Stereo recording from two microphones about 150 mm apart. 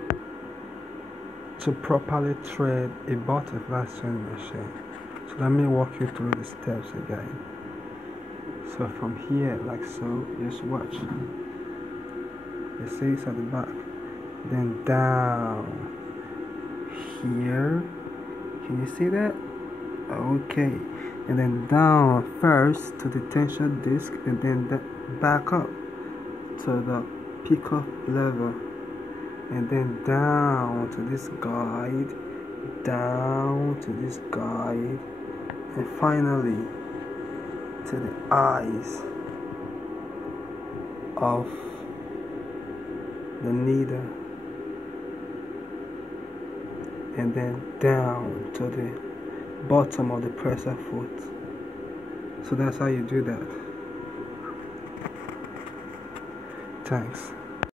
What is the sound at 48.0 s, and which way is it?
Speech, 15° left (ahead or behind).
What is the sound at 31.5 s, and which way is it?
Speech, 5° left (ahead or behind).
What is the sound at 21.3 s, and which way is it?
Speech, 10° left (ahead or behind).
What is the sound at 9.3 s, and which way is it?
Mantra, 15° right (ahead or behind).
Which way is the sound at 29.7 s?
20° left (ahead or behind).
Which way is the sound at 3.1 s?
5° right (ahead or behind).